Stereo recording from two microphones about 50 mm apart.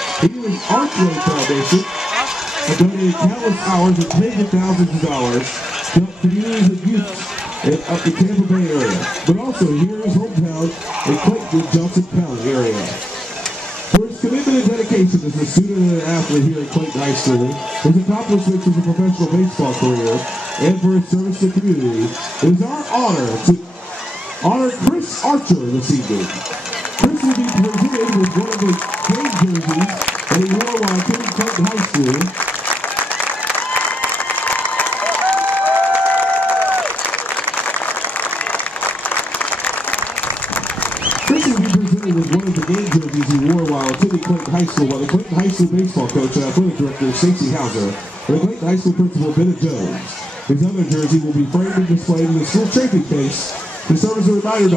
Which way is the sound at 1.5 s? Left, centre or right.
Centre.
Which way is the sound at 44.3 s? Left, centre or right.
Left.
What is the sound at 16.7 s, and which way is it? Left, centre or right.
Speech, centre.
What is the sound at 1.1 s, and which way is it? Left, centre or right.
Speech, right.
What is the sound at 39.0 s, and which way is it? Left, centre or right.
Applause, left.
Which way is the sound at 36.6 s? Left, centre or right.
Left.